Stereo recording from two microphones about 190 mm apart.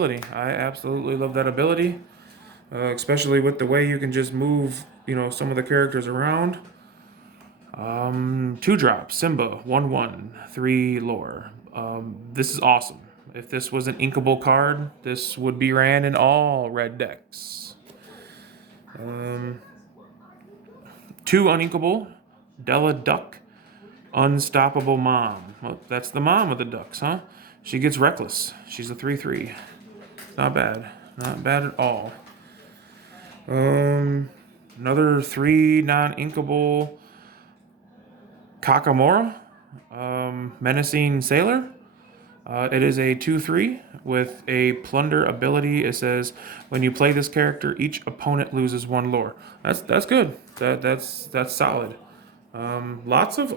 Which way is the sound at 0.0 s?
60° right (ahead or behind).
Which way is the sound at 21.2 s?
55° right (ahead or behind).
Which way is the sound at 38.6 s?
50° right (ahead or behind).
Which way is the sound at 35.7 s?
50° right (ahead or behind).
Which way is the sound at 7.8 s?
55° right (ahead or behind).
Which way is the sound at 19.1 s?
60° right (ahead or behind).